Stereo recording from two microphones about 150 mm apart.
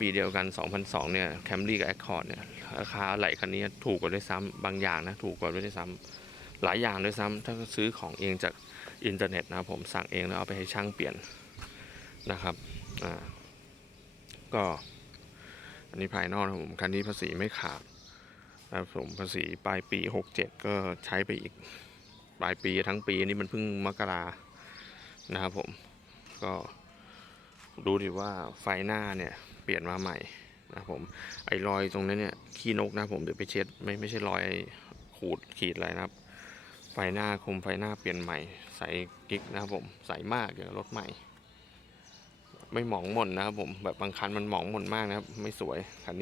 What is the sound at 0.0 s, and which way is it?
Speech, 15° right (ahead or behind).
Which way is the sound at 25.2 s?
Centre (ahead or behind).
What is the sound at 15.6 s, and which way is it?
Speech, 5° right (ahead or behind).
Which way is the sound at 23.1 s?
10° right (ahead or behind).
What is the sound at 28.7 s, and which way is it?
Speech, 15° right (ahead or behind).